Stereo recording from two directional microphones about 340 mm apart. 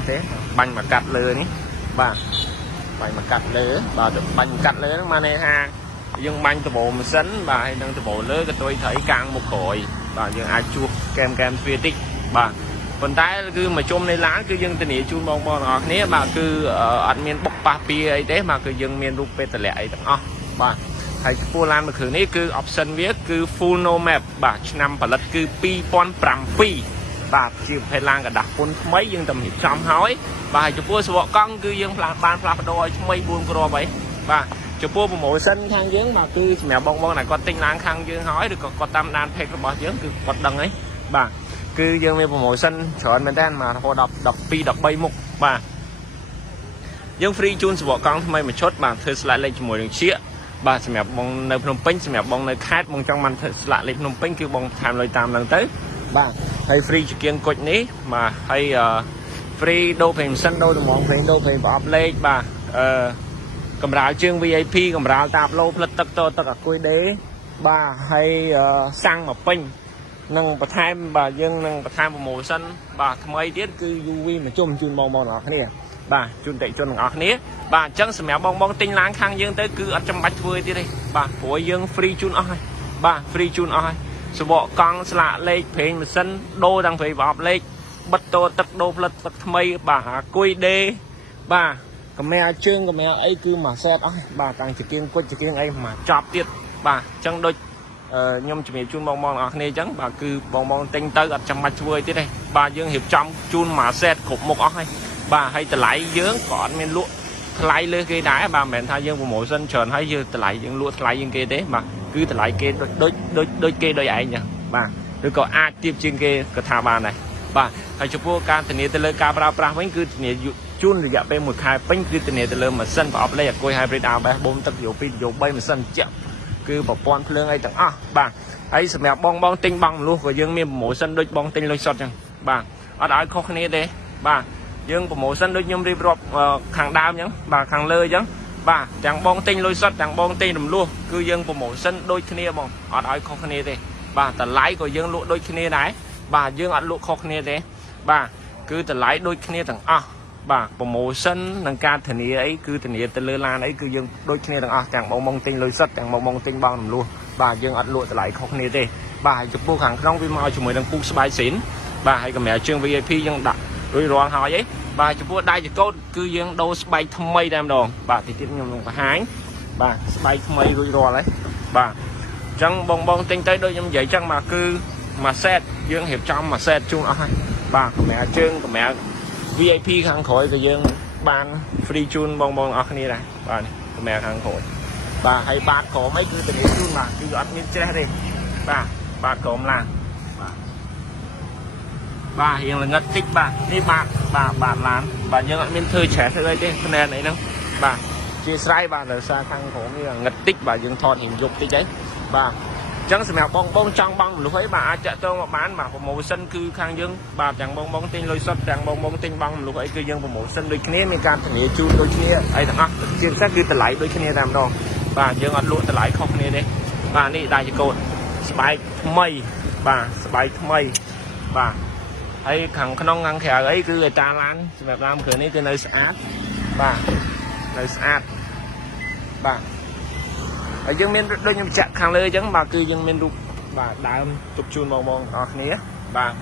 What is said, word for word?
thế bánh mà cắt lừa ní bạn bánh mà cắt lừa bà được bánh cắt lừa nó mà này ha nhưng bánh từ bộ mà sấn bà hay đang từ bộ lứa cái tôi thấy càng một cội và nhưng ai chua kem kem phi tích bà còn tay cứ mà chôm này lá cứ dân tình ý chun bong bong ngọt nếu mà cứ ăn miên bọc pa pi ấy thế mà cứ dân miên rupe tệ lệ đó bà hay phu lan mà khử này cứ option viết cứ full no map bà năm và lật cứ pi pon pram pi bà chịu phải lan cả đặt phun mấy dân tầm hiệp xóm hói bà hay chụp phu số con cứ dân là ban là đôi mấy buôn pro vậy bà chụp phu một sân khang dưỡng mà cứ mèo bong bong này con tinh lan khang dương hói được có tam đan phê bỏ dưỡng cứ quật đằng ấy bà cứ dương về một sân chọn bên tên mà họ đọc đọc pi đọc bay mục bà dương free chun số con thay mà chốt mà thưa lại lên mùi đường chia bà sẽ mẹ bong nơi Phnom Penh sẽ mẹ bong nơi khác bong trong man thưa lại lên Phnom Penh cứ bong tham lời tam lần tới bà hay free chỉ kiêng cột ní mà hay uh, free đô phim sân đô từ món phim đô phim bọc lên bà uh, cầm ráo chương vê i pê cầm ráo tạp lô lật tật to tất cả cuối đế bà hay uh, sang mà pin nâng bật tham bà dân nâng bật tham một mùa sân bà tham ấy tiết cứ u vê mà chôm chun bong bong ngọt nè bà chun tệ chun ngọt nè bà chân sẽ mèo bong bong tinh láng khang dương tới cứ ở trong bạch vui đi đây bà của dương free chun oi bà free chun oi số bộ con lạ lên phê một sân đô đang phải vào lên bắt tô tật đô lật tật tham ấy bà cuối đế bà còn mẹ chương của mẹ ấy cứ mà xét oi bà càng chỉ kiêng quên chỉ kiêng ấy mà chọc tiết bà chân đôi nhôm chỉ chun bong bong ngọt này chẳng bà cứ bong bong tinh tới ở trong mặt vui thế đây bà dương hiệp trong chun mà xét cục một óc hay bà hay từ lại dướng còn men lụa lại lên cái đá bà mẹ thay dương của mỗi sân tròn hay như từ lại dương lụa lại dương kia thế mà cứ từ lại kia đôi đôi đôi kia đôi ấy nhỉ bà rồi có ai tiếp trên kia cái thà bà này bà hay chụp vô can từ này từ lên ca pra pra vẫn cứ từ này chun được gặp bên một hai bánh cứ từ này từ lên mà sân và ốp lên coi hai bên áo bé bốn tấc dầu pin dầu bay mà sân chậm cứ bảo quan phương ấy tặng à bà ấy sẽ mẹ bong bong tinh bằng luôn của dương miền mỗi sân đôi bong tinh lôi sọt chẳng bà ở đó khó khăn đấy bà dương của mỗi sân đôi nhôm đi rọp hàng đào nhá bà hàng lơ nhá bà chẳng bong tinh lôi sọt chẳng bong tinh đầm luôn cứ dương của mỗi sân đôi kia bằng ở đó khó khăn đấy bà tờ lái của dương lụa đôi kia đấy bà dương ăn lụa khó khăn đấy bà cứ tờ lái đôi kia tặng à bà của mỗi sân nâng ca thần ấy cứ thần ấy từ lơ lan ấy cứ dương đôi kia tặng à chẳng bong bong tinh lôi sọt chẳng bong bong tinh bao đầm luôn bà dương ăn lụa tờ lái khó khăn đấy bà chụp bố hàng trong video chúng mình đang phu spy xỉn bà hay cầm mẹ chương vê i pê dương đặt rồi rồi hỏi ấy bà chụp bố đây chỉ có cứ dương đâu spy thâm mây đem đồ bà thì tiếp nhầm phải hái bà spy thâm mây rồi rồi đấy bà chẳng bong bong tinh tới đôi như vậy chẳng mà cứ mà set dương hiệp trong mà set chung ở hai bà mẹ chương của mẹ vê i pê hàng khỏi cái dương ban free chun bong bong ở này này bà này mẹ hàng khỏi bà hay bạn có mấy cứ từ chun mà cứ ăn miếng che đi bà bà có là bà hiện là ngất tích bà đi bạn bà bạn lán bà nhớ ăn miếng thơi trẻ thế đây cái phần này đâu bà chia sẻ bà là xa thăng khổ như là ngất tích bà dương thon hình dục tích đấy bà chẳng sẽ mèo bong bong trong bong lúc ấy bà chợ tôi mà bán mà một sân cư khang dương bà chẳng bong bong tinh lôi sọt chẳng bong bong tinh bong lúc ấy cư dương một sân đôi kia mình can thằng chun đôi kia ấy thằng chia sẻ cứ từ lại đôi kia làm đâu bà dương ăn lụa từ lại không này đấy bà này đại chỉ cột spike mây bà spike mây bà hay thằng con ngăn khè ấy cứ người ta lánแบบlàm cửa này cái nơi sát bà nơi sát bà ở dương miền đôi nhung chặt khang lơi chẳng bà cứ dương miền đục bà đá tục chun mong mong ở này bà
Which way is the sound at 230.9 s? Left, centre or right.
Centre.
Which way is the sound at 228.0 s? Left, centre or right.
Centre.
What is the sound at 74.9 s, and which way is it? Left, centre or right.
Speech, right.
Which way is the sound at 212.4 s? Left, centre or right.
Left.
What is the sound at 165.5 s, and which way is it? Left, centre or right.
A man's voice, centre.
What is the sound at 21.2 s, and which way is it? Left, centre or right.
Speech, centre.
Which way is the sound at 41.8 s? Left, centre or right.
Centre.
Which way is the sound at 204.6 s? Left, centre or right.
Centre.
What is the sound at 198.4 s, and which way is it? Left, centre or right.
Speech, centre.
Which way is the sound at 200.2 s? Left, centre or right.
Centre.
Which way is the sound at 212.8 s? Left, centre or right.
Centre.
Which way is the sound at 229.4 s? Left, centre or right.
Centre.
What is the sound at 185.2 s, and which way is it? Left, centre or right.
A man's voice, centre.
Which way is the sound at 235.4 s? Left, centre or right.
Centre.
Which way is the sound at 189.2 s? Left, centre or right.
Centre.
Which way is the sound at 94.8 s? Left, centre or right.
Centre.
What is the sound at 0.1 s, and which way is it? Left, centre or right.
Speech, centre.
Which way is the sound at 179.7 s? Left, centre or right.
Centre.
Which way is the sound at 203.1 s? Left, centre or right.
Centre.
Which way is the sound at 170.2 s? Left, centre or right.
Centre.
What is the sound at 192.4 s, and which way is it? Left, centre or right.
Speech, centre.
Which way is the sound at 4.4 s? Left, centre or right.
Centre.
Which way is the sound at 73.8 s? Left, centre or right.
Centre.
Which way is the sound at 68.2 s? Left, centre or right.
Centre.